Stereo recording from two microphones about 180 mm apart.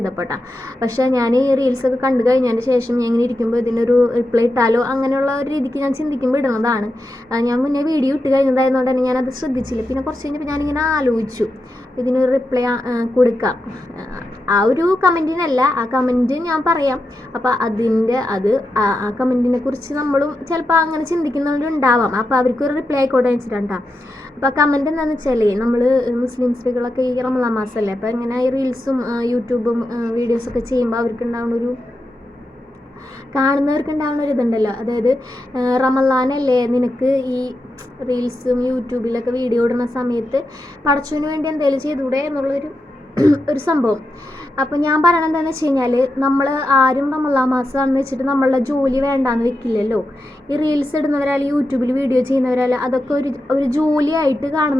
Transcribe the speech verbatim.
ബന്ധപ്പെട്ട. പക്ഷേ ഞാൻ ഈ റീൽസൊക്കെ കണ്ടു കഴിഞ്ഞതിന് ശേഷം ഞാൻ ഇങ്ങനെ ഇരിക്കുമ്പോൾ ഇതിനൊരു റിപ്ലൈ ഇട്ടാലോ അങ്ങനെയുള്ള ഒരു രീതിക്ക് ഞാൻ ചിന്തിക്കുമ്പോൾ ഇടുന്നതാണ്. ഞാൻ മുന്നേ വീഡിയോ ഇട്ട് കഴിഞ്ഞതായതുകൊണ്ട് തന്നെ ഞാനത് ശ്രദ്ധിച്ചില്ല. പിന്നെ കുറച്ച് കഴിഞ്ഞപ്പോൾ ഞാനിങ്ങനെ ആലോചിച്ചു ഇതിനൊരു റിപ്ലൈ കൊടുക്കാം. ആ ഒരു കമൻറ്റിനല്ല, ആ കമൻറ്റ് ഞാൻ പറയാം. അപ്പോൾ അതിൻ്റെ അത് ആ കമൻറ്റിനെ കുറിച്ച് നമ്മളും ചിലപ്പോൾ അങ്ങനെ ചിന്തിക്കുന്നവരുണ്ടാവാം. അപ്പോൾ അവർക്കൊരു റിപ്ലൈ ആയിക്കോട്ടെ വെച്ചിട്ടുണ്ടാ. അപ്പോൾ ആ കമൻറ്റ് എന്താണെന്ന് വെച്ചാൽ, നമ്മൾ മുസ്ലിം സ്ത്രീകളൊക്കെ ഈ റമളാൻ മാസമല്ലേ, അപ്പോൾ ഇങ്ങനെ റീൽസും യൂട്യൂബും വീഡിയോസൊക്കെ ചെയ്യുമ്പോൾ അവർക്കുണ്ടാവുന്നൊരു കാണുന്നവർക്ക് ഉണ്ടാവുന്ന ഒരു ഇതുണ്ടല്ലോ, അതായത് റമളാനല്ലേ നിനക്ക് ഈ റീൽസും യൂട്യൂബിലൊക്കെ വീഡിയോ ഇടുന്ന സമയത്ത് പടച്ചവന് വേണ്ടി എന്തെങ്കിലും ചെയ്തുകൂടെ എന്നുള്ളൊരു ഒരു സംഭവം. അപ്പോൾ ഞാൻ പറയണത് എന്താണെന്ന് വെച്ച് കഴിഞ്ഞാൽ, നമ്മൾ ആരും റമളാൻ മാസമാണെന്ന് വെച്ചിട്ട് നമ്മളുടെ ജോലി വേണ്ടാന്ന് വെക്കില്ലല്ലോ. ഈ റീൽസ് ഇടുന്നവരായാലും യൂട്യൂബിൽ വീഡിയോ ചെയ്യുന്നവരായാലും അതൊക്കെ ഒരു ഒരു ജോലിയായിട്ട് കാണുന്ന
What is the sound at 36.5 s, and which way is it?
A woman's voice, 20° right (ahead or behind).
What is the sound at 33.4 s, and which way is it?
A woman's voice, 20° right (ahead or behind).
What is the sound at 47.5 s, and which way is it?
A woman's voice, 15° right (ahead or behind).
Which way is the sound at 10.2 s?
20° right (ahead or behind).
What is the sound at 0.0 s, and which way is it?
A woman's voice, 15° right (ahead or behind).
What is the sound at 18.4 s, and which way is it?
A woman's voice, 20° right (ahead or behind).